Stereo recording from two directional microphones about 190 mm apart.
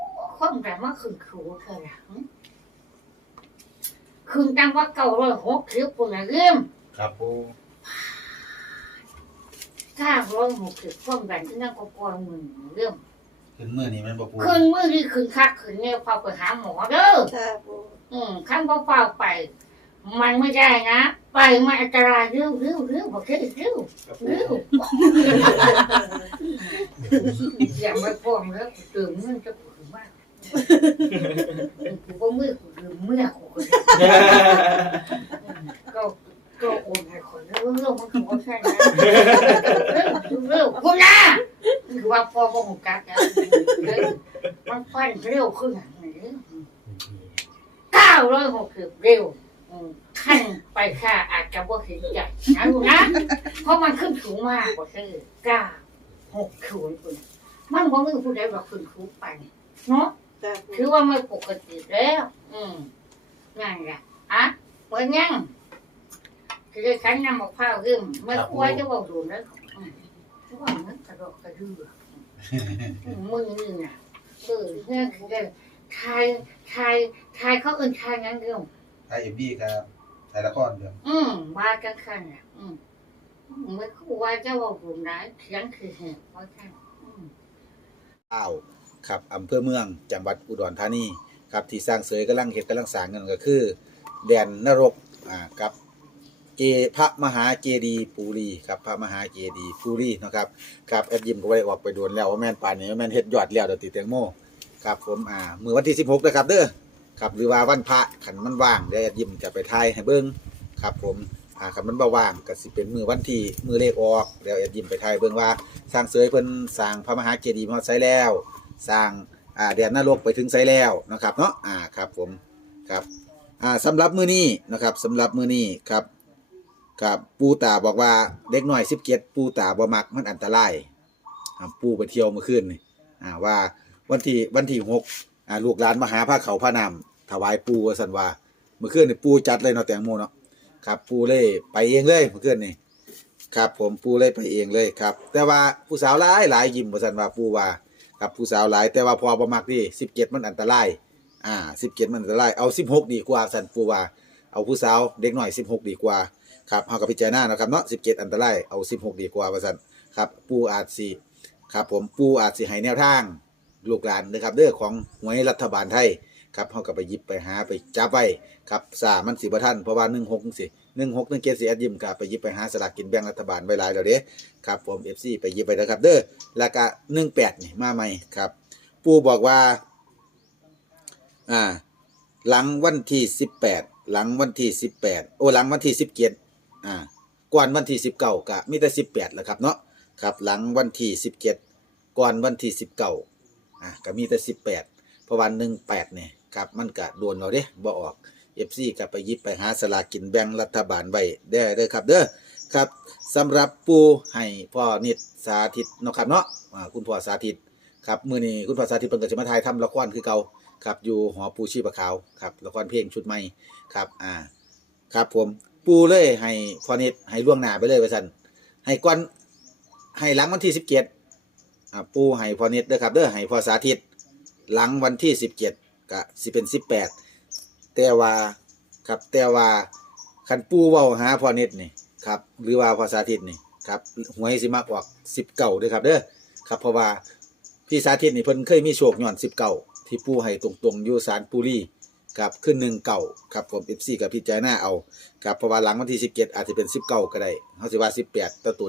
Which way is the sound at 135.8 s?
20° right (ahead or behind).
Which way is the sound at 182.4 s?
25° right (ahead or behind).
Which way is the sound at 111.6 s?
25° right (ahead or behind).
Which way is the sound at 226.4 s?
25° right (ahead or behind).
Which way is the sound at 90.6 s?
25° right (ahead or behind).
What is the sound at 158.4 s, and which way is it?
Speech, 25° right (ahead or behind).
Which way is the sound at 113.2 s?
25° right (ahead or behind).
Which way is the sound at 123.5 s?
25° right (ahead or behind).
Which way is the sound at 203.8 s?
25° right (ahead or behind).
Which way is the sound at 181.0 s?
25° right (ahead or behind).